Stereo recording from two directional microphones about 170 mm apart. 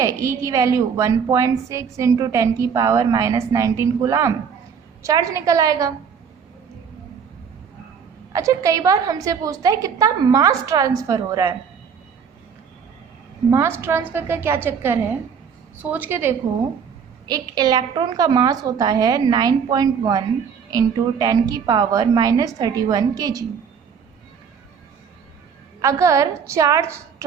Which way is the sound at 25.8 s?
20° right (ahead or behind).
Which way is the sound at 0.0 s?
20° right (ahead or behind).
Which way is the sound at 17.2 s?
25° right (ahead or behind).